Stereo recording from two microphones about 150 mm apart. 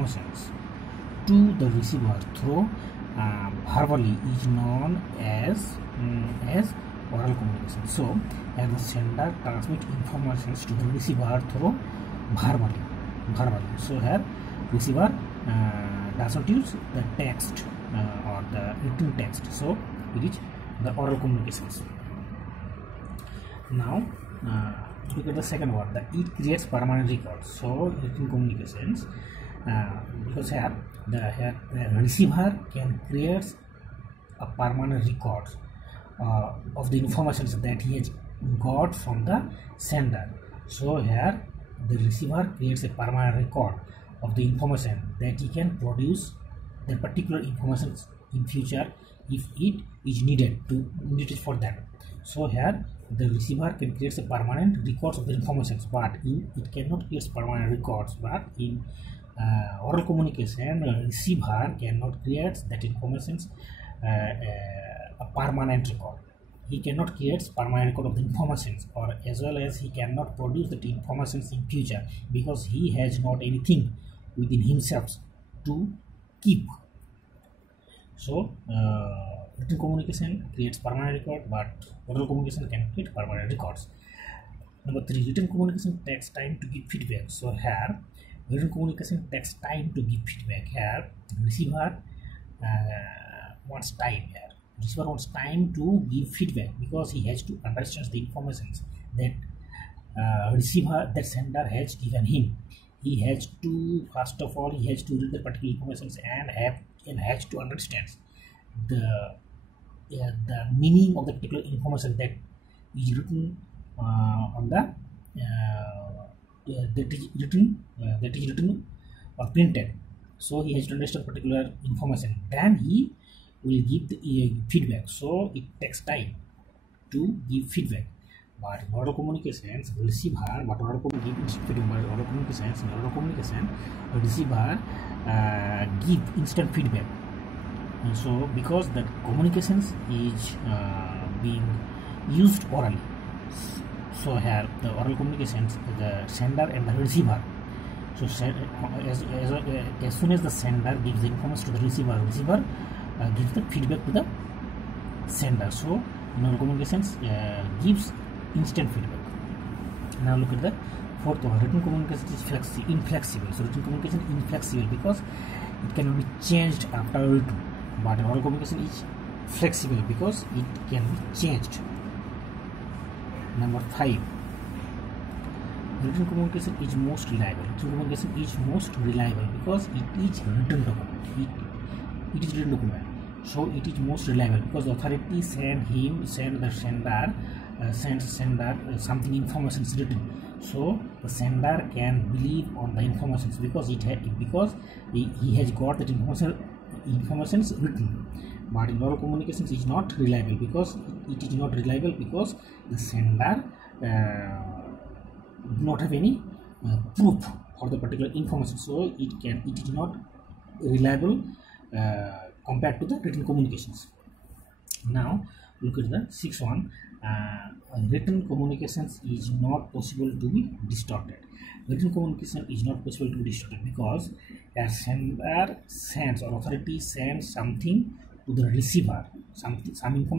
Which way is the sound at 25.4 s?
25° left (ahead or behind).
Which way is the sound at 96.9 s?
25° left (ahead or behind).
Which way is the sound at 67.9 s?
25° left (ahead or behind).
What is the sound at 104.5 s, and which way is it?
Speech, 30° left (ahead or behind).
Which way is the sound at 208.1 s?
15° left (ahead or behind).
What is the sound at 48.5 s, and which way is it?
Speech, 30° left (ahead or behind).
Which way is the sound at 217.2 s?
25° left (ahead or behind).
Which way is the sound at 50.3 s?
30° left (ahead or behind).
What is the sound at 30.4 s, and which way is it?
Speech, 25° left (ahead or behind).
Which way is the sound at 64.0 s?
35° left (ahead or behind).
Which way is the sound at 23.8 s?
20° left (ahead or behind).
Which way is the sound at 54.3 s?
25° left (ahead or behind).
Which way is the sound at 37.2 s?
30° left (ahead or behind).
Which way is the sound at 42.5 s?
25° left (ahead or behind).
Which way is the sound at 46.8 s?
30° left (ahead or behind).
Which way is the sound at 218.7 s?
25° left (ahead or behind).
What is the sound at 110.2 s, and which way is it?
Speech, 25° left (ahead or behind).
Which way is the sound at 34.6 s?
25° left (ahead or behind).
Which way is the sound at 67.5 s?
40° left (ahead or behind).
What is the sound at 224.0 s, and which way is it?
Speech, 20° left (ahead or behind).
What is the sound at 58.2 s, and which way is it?
Speech, 20° left (ahead or behind).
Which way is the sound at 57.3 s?
35° left (ahead or behind).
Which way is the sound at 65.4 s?
30° left (ahead or behind).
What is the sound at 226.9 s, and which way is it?
Speech, 25° left (ahead or behind).